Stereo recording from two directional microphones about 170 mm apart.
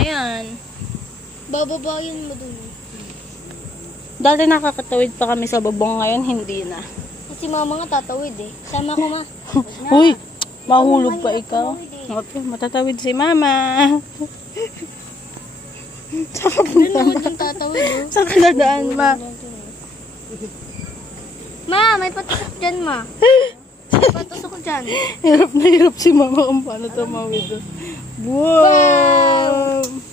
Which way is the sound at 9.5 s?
20° left (ahead or behind).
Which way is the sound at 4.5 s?
10° left (ahead or behind).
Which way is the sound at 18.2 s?
Centre (ahead or behind).